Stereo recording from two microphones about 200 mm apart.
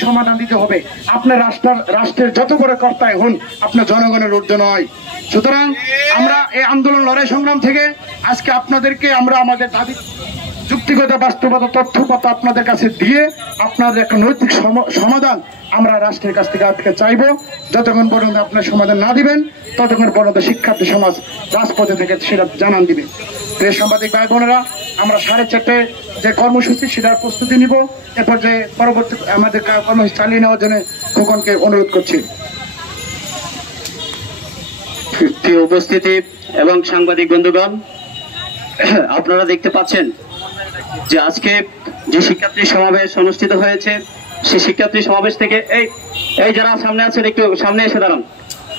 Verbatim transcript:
সমাধান দিতে হবে। আপনার রাষ্ট্র রাষ্ট্রের যত বড় কর্তায় হন, আপনার জনগণের ঊর্ধ্বে নয়। সুতরাং আমরা এই আন্দোলন লড়াই সংগ্রাম থেকে আজকে আপনাদেরকে আমরা আমাদের দাবি যুক্তিগত বাস্তবতা তথ্যপত্র আপনাদের কাছে দিয়ে আপনাদের একটা নৈতিক সমাধান আমরা রাষ্ট্রের কাছ থেকে আজকে চাইবো। যতক্ষণ পর্যন্ত আপনার সমাধান না দিবেন ততক্ষণ পর্যন্ত শিক্ষার্থী সমাজ রাজপথে থেকে সেটা জানান দিবে। প্রিয় সাংবাদিক ভাই বোনেরা, আমরা সাড়ে চারটায় যে কর্মসূচি সেটার প্রস্তুতি নিব। এরপর যে পরবর্তী আমাদের কর্মসূচি চালিয়ে নেওয়ার জন্য খোকনকে অনুরোধ করছি। উপস্থিতি এবং সাংবাদিক বন্ধুগণ, আপনারা দেখতে পাচ্ছেন যে আজকে যে শিক্ষার্থী সমাবেশ অনুষ্ঠিত হয়েছে, সেই শিক্ষার্থী সমাবেশ থেকে এই এই যারা সামনে আছেন একটু সামনে এসে দাঁড়ান।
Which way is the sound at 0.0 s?
55° right (ahead or behind).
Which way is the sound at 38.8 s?
55° right (ahead or behind).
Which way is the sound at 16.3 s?
50° right (ahead or behind).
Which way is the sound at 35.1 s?
50° right (ahead or behind).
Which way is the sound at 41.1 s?
55° right (ahead or behind).